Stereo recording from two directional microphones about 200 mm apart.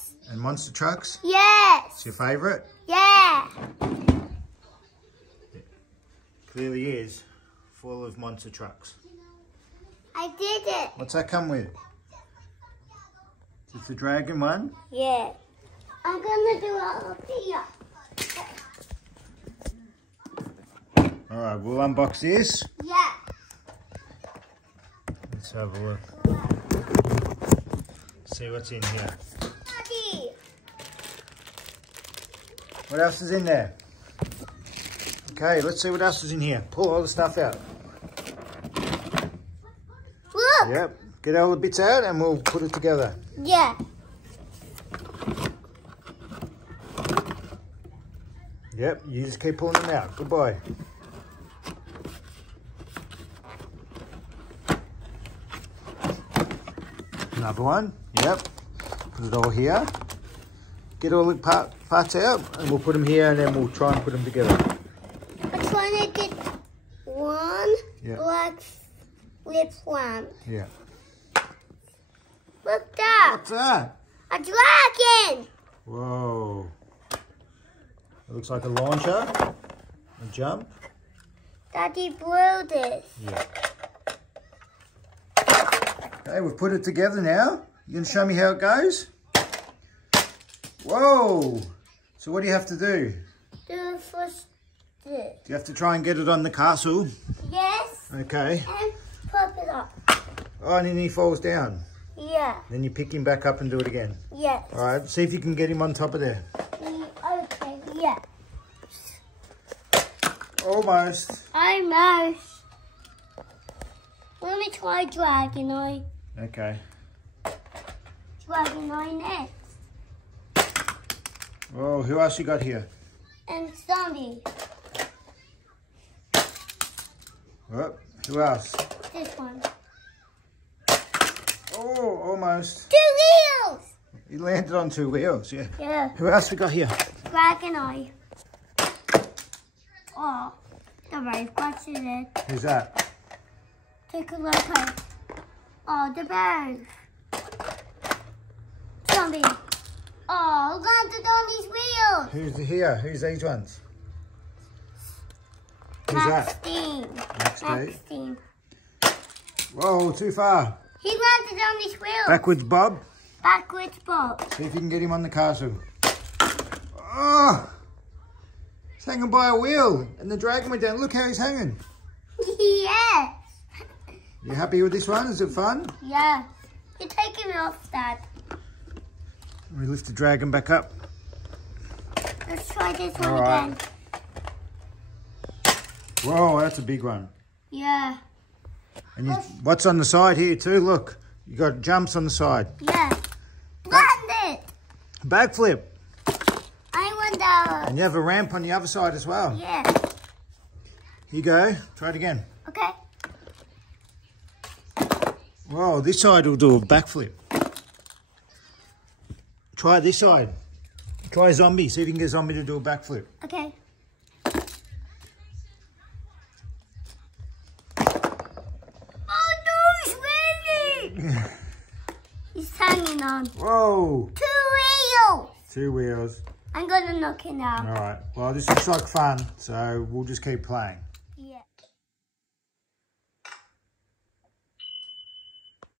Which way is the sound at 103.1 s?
10° right (ahead or behind).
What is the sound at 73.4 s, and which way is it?
Speech, 10° left (ahead or behind).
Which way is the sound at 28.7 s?
Centre (ahead or behind).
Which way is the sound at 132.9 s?
Centre (ahead or behind).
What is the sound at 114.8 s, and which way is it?
A woman's voice, 25° right (ahead or behind).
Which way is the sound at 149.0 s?
Centre (ahead or behind).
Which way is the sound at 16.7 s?
Centre (ahead or behind).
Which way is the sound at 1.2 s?
Centre (ahead or behind).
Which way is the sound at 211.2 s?
55° right (ahead or behind).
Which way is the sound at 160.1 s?
15° right (ahead or behind).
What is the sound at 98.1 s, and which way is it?
Speech, 10° right (ahead or behind).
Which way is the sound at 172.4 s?
5° left (ahead or behind).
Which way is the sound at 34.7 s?
50° right (ahead or behind).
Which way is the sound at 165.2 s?
10° right (ahead or behind).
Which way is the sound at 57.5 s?
10° right (ahead or behind).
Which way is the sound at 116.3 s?
10° right (ahead or behind).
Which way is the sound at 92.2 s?
15° right (ahead or behind).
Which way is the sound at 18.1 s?
Centre (ahead or behind).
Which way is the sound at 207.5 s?
5° right (ahead or behind).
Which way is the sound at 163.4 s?
Centre (ahead or behind).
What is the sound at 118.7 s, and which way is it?
A child's voice, 5° right (ahead or behind).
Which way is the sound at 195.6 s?
10° right (ahead or behind).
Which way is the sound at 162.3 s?
15° right (ahead or behind).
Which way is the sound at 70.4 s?
15° right (ahead or behind).